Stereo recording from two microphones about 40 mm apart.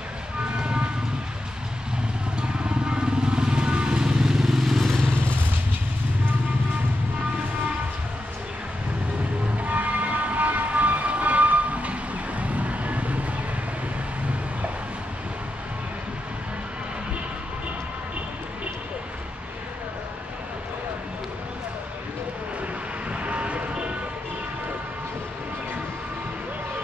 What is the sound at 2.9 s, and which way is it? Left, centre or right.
Vehicle, right.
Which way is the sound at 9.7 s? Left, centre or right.
Right.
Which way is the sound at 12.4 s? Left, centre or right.
Right.